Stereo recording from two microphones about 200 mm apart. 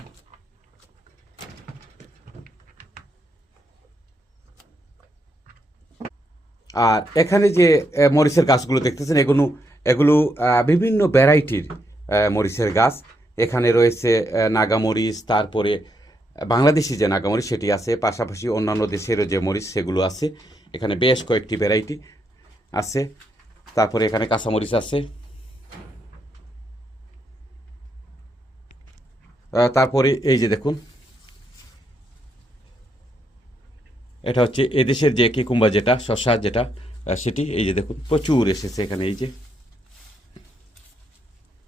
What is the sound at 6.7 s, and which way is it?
Speech, 15° left (ahead or behind).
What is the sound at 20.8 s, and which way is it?
A man's voice, 20° left (ahead or behind).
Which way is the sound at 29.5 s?
15° left (ahead or behind).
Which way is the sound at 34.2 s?
25° left (ahead or behind).